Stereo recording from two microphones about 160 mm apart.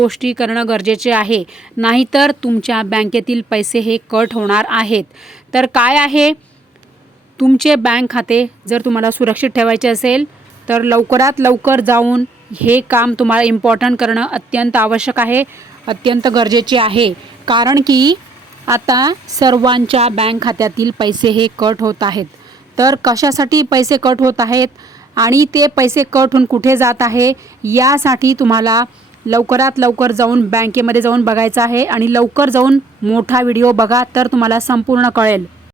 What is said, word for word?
गोष्टी करणं गरजेचे आहे, नाहीतर तुमच्या बँकेतील पैसे हे कट होणार आहेत. तर काय आहे, तुमचे बँक खाते जर तुम्हाला सुरक्षित ठेवायचे असेल तर लवकरात लवकर जाऊन हे काम तुम्हाला इम्पॉर्टंट करणं अत्यंत आवश्यक आहे, अत्यंत गरजेचे आहे. कारण की आता सर्वांच्या बँक खात्यातील पैसे हे कट होत आहेत. तर कशासाठी पैसे कट होत आहेत आणि ते पैसे कट होऊन कुठे जात आहे, यासाठी तुम्हाला लवकरात लवकर जाऊन बँकेमध्ये जाऊन बघायचं आहे आणि लवकर जाऊन मोठा व्हिडिओ बघा, तर तुम्हाला संपूर्ण कळेल.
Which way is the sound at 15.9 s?
30° right (ahead or behind).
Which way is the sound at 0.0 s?
Centre (ahead or behind).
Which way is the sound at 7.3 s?
Centre (ahead or behind).